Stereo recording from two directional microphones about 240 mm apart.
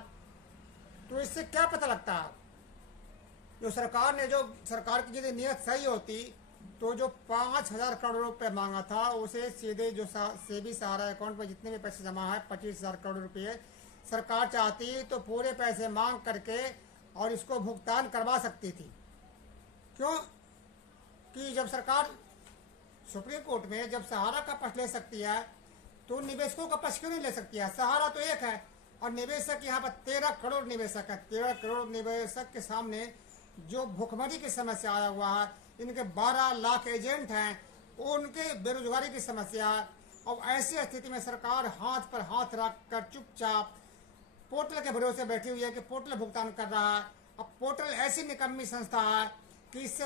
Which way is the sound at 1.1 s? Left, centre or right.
Left.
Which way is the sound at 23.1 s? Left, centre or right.
Centre.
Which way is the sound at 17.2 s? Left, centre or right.
Left.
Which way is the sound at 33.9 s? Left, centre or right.
Left.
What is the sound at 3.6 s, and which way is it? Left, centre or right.
Speech, left.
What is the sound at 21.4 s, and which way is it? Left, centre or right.
Speech, left.